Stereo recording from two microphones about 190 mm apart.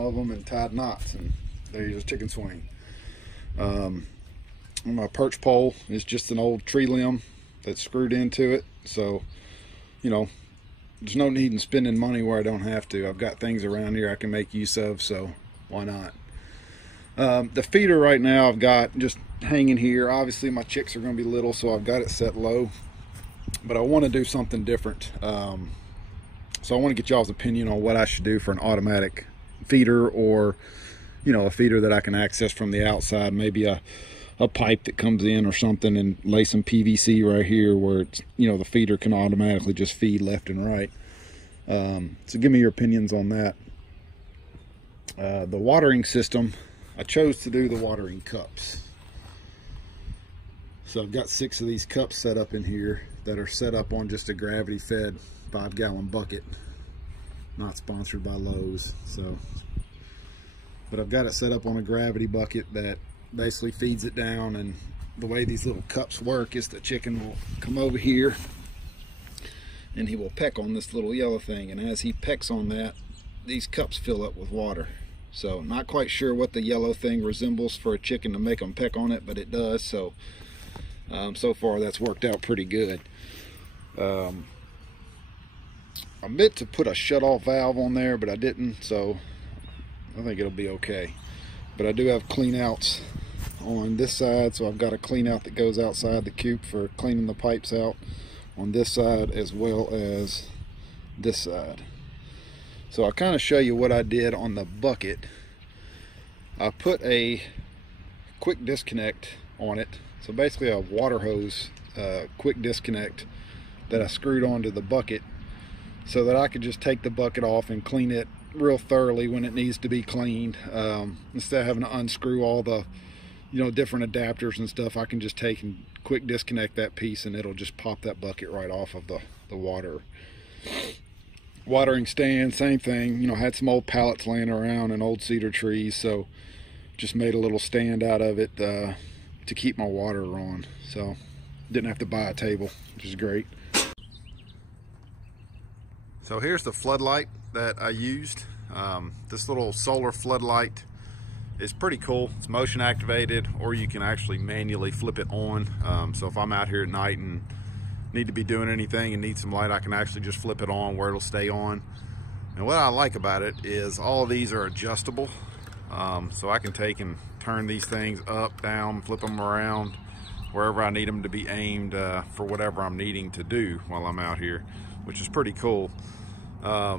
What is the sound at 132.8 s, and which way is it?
Speech, centre (ahead or behind).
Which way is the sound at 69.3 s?
Centre (ahead or behind).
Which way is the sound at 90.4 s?
10° left (ahead or behind).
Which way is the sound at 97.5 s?
Centre (ahead or behind).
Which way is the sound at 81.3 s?
Centre (ahead or behind).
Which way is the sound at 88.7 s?
Centre (ahead or behind).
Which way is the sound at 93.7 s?
45° left (ahead or behind).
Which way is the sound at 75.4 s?
Centre (ahead or behind).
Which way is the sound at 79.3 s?
Centre (ahead or behind).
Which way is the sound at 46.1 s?
30° right (ahead or behind).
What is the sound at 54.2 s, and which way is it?
Speech, 15° right (ahead or behind).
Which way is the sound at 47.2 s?
10° right (ahead or behind).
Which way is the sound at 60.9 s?
15° right (ahead or behind).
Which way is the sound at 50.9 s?
10° right (ahead or behind).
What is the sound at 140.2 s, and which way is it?
Speech, 15° right (ahead or behind).